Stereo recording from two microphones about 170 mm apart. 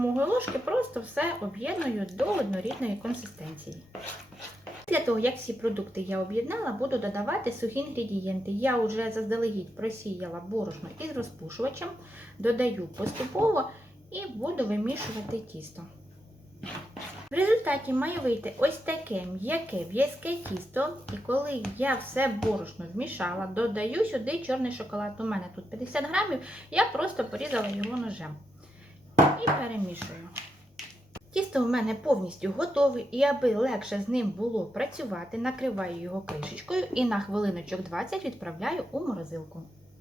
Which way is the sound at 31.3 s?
5° right (ahead or behind).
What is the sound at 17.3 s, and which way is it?
Speech, 10° right (ahead or behind).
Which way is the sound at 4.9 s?
10° right (ahead or behind).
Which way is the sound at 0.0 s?
10° right (ahead or behind).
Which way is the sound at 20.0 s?
10° right (ahead or behind).